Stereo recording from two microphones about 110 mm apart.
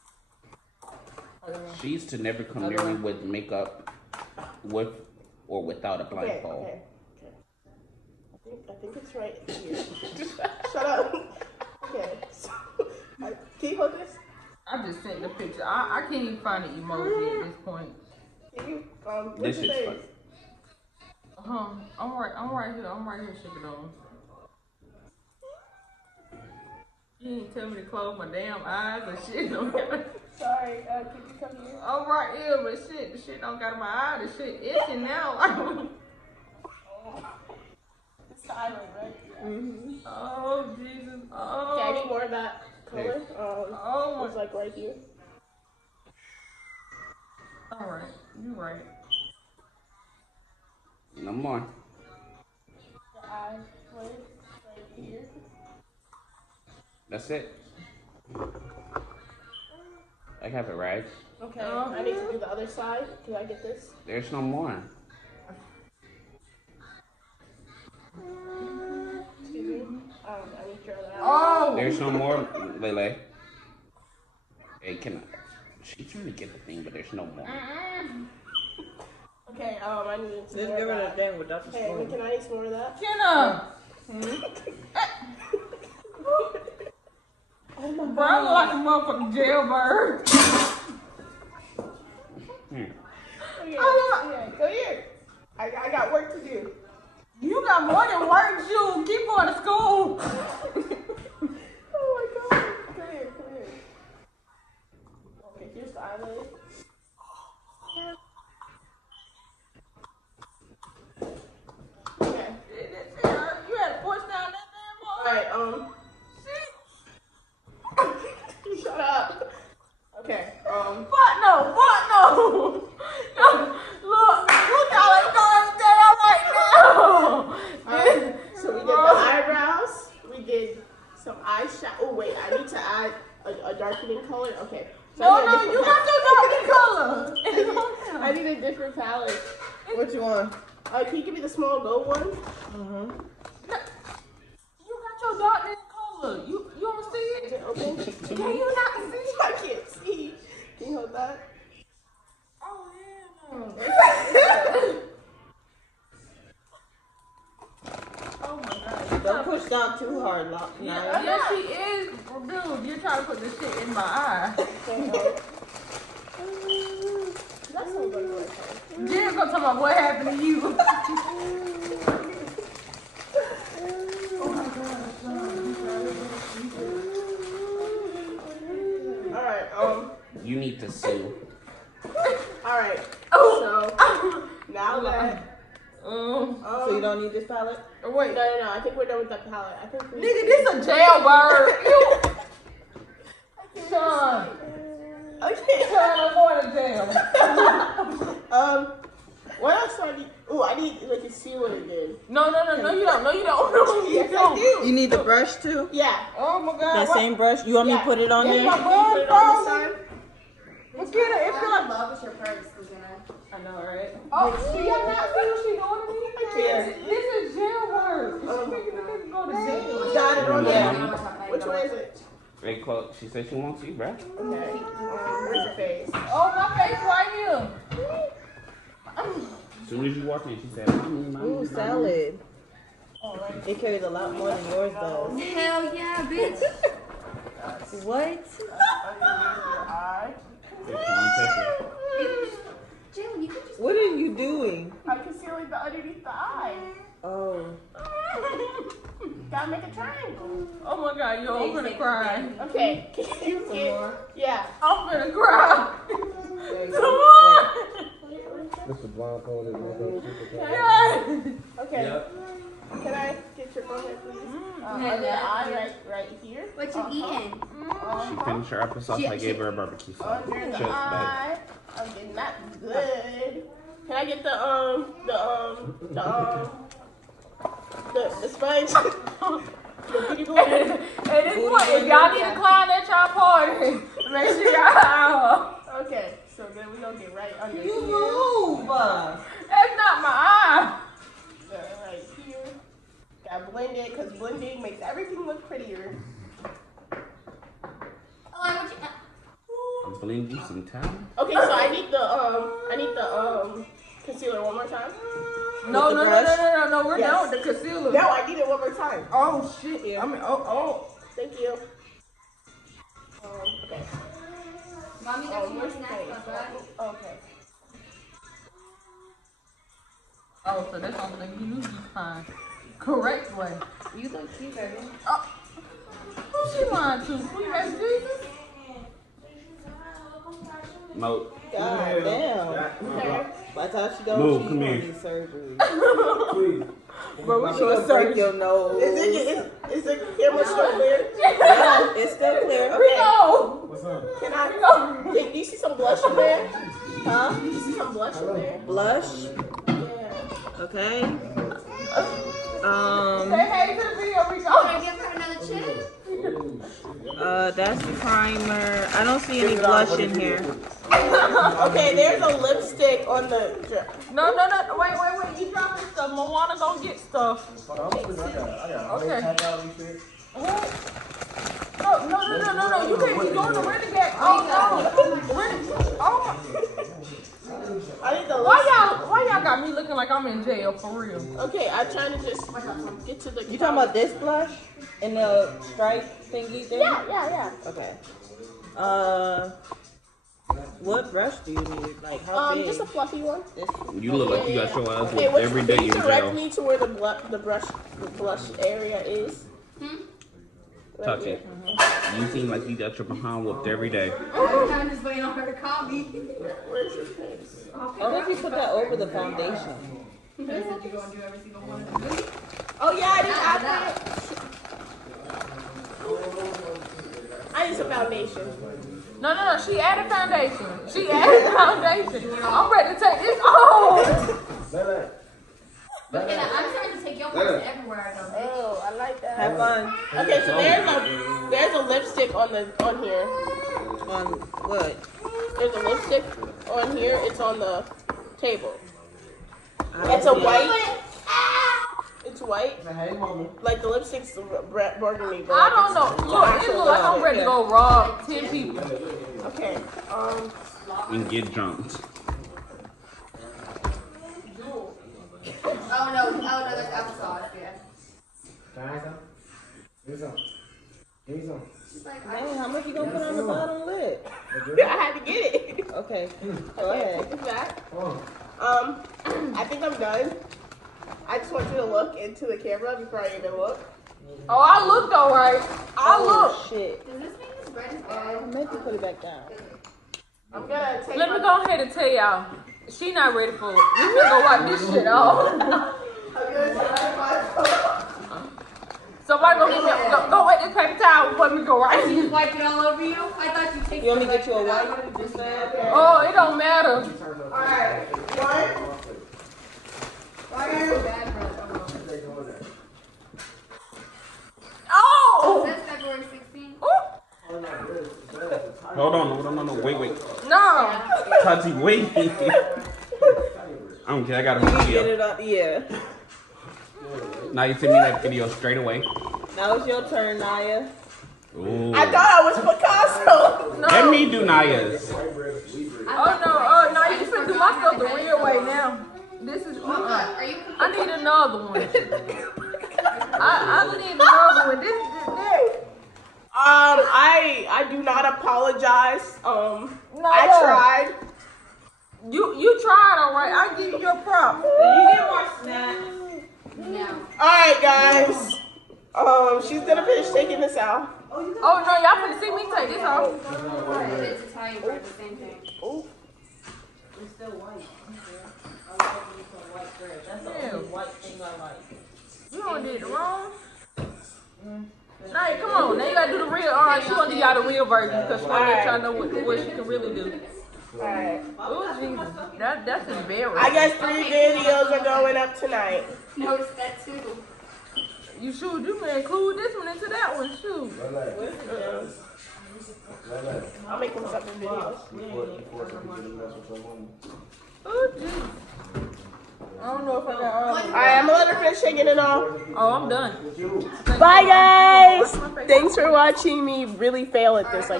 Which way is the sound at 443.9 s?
5° right (ahead or behind).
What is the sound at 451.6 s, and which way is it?
Speech, 25° left (ahead or behind).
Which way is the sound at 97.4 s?
Centre (ahead or behind).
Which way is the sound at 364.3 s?
5° left (ahead or behind).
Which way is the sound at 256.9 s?
5° left (ahead or behind).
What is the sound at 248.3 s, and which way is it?
Laughter, 5° left (ahead or behind).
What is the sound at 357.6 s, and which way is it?
Speech, 30° left (ahead or behind).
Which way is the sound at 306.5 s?
5° left (ahead or behind).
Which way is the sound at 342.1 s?
60° left (ahead or behind).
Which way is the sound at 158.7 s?
15° left (ahead or behind).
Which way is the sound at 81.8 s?
5° right (ahead or behind).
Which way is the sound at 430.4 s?
Centre (ahead or behind).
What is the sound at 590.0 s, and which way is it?
Speech, 10° left (ahead or behind).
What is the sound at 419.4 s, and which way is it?
A woman's voice, centre (ahead or behind).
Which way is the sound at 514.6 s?
25° left (ahead or behind).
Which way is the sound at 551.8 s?
Centre (ahead or behind).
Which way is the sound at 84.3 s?
30° right (ahead or behind).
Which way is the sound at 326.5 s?
5° left (ahead or behind).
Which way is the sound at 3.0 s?
15° left (ahead or behind).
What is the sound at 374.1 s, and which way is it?
A child's voice, 5° left (ahead or behind).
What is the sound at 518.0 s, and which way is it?
Speech, 25° left (ahead or behind).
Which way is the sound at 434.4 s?
20° left (ahead or behind).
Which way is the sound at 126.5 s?
5° left (ahead or behind).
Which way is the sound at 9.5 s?
15° left (ahead or behind).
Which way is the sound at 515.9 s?
10° left (ahead or behind).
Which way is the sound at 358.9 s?
30° left (ahead or behind).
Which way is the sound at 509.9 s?
30° left (ahead or behind).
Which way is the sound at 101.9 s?
10° right (ahead or behind).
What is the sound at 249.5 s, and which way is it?
A woman's voice, 5° right (ahead or behind).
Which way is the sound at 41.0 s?
5° left (ahead or behind).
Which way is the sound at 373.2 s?
20° left (ahead or behind).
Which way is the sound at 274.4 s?
5° right (ahead or behind).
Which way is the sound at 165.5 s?
25° left (ahead or behind).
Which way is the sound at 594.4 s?
15° right (ahead or behind).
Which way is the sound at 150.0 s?
20° right (ahead or behind).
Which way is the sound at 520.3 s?
45° left (ahead or behind).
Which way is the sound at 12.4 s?
30° right (ahead or behind).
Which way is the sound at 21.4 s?
Centre (ahead or behind).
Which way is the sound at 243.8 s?
60° left (ahead or behind).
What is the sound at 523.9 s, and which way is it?
Speech, 5° left (ahead or behind).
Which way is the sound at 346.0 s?
15° right (ahead or behind).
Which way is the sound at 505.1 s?
Centre (ahead or behind).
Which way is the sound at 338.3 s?
40° left (ahead or behind).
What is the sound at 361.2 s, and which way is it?
Speech, 10° right (ahead or behind).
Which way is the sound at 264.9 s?
Centre (ahead or behind).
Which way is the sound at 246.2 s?
5° right (ahead or behind).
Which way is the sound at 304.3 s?
10° right (ahead or behind).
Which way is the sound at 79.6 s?
5° right (ahead or behind).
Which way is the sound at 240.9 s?
5° left (ahead or behind).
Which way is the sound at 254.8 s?
5° left (ahead or behind).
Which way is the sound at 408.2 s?
40° left (ahead or behind).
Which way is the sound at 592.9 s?
5° left (ahead or behind).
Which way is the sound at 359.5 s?
Centre (ahead or behind).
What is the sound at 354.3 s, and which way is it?
Speech, 5° left (ahead or behind).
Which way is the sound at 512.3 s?
5° right (ahead or behind).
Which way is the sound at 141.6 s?
30° left (ahead or behind).